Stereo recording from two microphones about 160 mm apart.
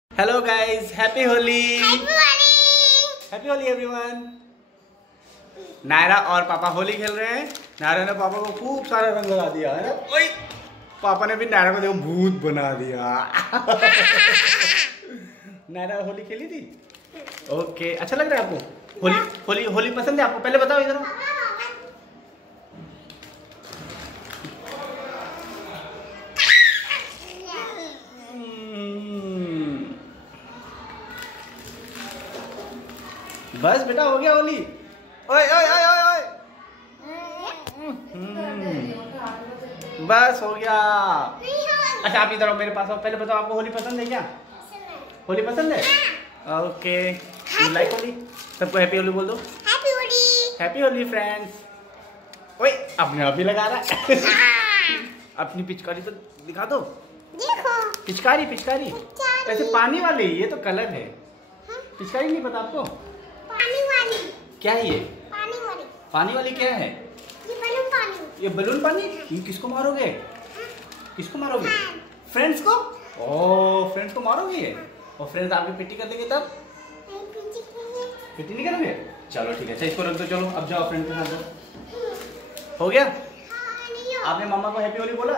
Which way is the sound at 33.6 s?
35° left (ahead or behind).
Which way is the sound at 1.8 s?
10° right (ahead or behind).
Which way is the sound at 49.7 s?
15° right (ahead or behind).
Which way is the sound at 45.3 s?
5° right (ahead or behind).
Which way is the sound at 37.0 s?
15° left (ahead or behind).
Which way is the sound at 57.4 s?
20° right (ahead or behind).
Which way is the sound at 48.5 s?
15° left (ahead or behind).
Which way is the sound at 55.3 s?
10° left (ahead or behind).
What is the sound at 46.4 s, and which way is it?
A man's voice, 15° left (ahead or behind).